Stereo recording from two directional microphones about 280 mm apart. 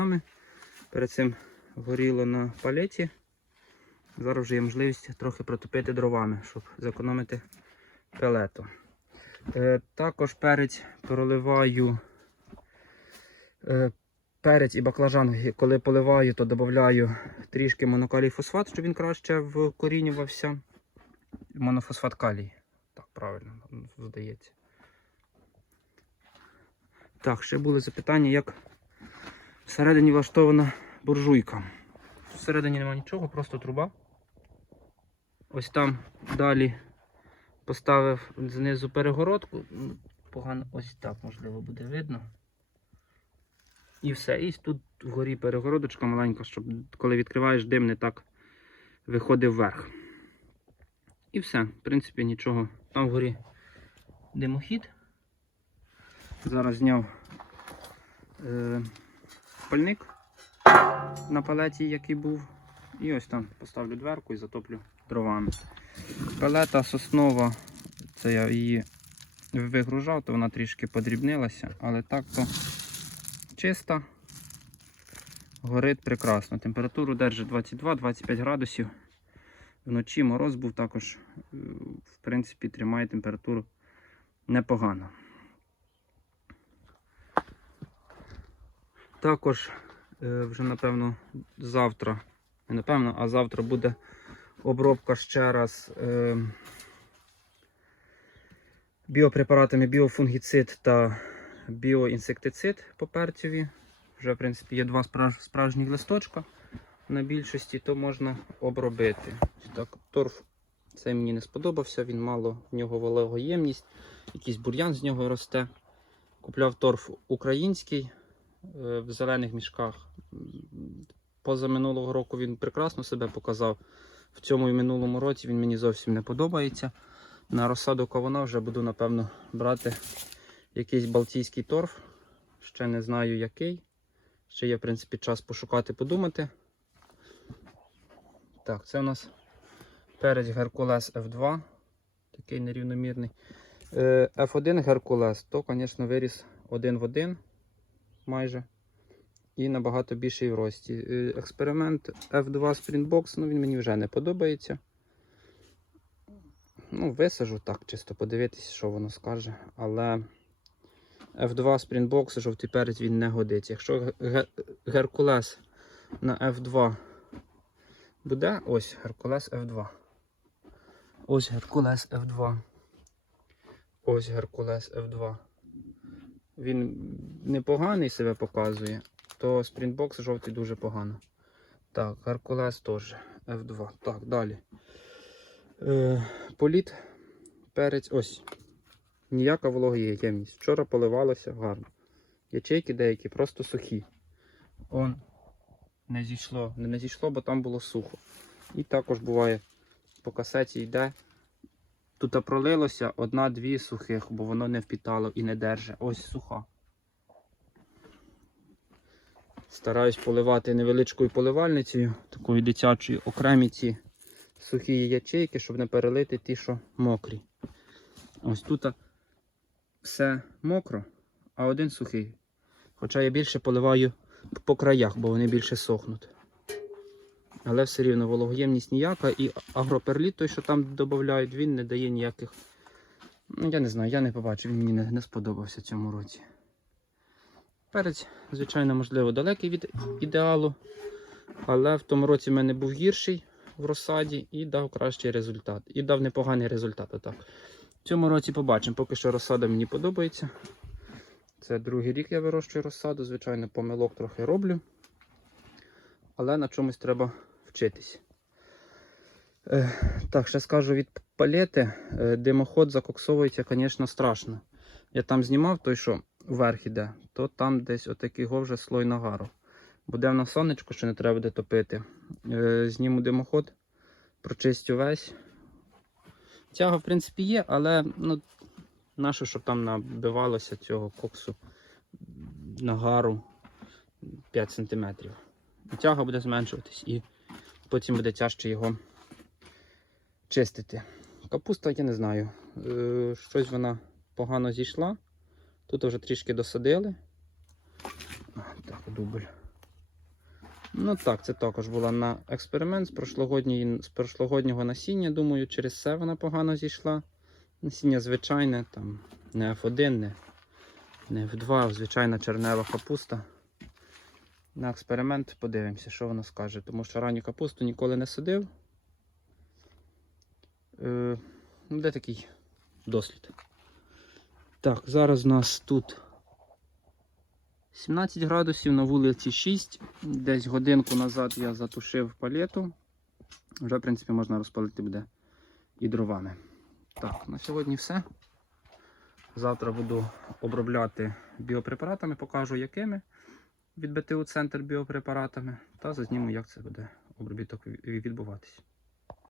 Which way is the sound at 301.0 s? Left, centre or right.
Centre.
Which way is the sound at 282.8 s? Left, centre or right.
Right.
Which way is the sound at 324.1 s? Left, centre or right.
Right.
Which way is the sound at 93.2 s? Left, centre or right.
Centre.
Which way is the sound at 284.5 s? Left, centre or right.
Centre.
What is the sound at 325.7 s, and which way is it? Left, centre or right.
Speech, centre.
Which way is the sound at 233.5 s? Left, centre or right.
Centre.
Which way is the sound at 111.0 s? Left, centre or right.
Centre.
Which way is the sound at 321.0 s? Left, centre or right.
Centre.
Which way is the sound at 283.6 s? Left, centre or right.
Centre.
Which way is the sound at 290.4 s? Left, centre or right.
Centre.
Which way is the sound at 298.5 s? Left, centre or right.
Centre.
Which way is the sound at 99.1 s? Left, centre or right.
Centre.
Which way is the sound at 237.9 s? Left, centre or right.
Centre.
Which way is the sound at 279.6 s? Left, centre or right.
Centre.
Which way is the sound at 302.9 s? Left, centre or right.
Centre.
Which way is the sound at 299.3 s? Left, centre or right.
Centre.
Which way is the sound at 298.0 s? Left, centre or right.
Centre.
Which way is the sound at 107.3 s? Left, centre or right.
Centre.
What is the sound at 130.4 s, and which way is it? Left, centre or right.
Speech, centre.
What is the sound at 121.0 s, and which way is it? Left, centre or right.
Speech, centre.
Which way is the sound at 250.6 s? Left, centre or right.
Centre.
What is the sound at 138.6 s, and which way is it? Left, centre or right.
Speech, centre.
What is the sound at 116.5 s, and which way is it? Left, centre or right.
Speech, centre.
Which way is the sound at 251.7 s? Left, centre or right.
Centre.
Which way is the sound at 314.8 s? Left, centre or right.
Centre.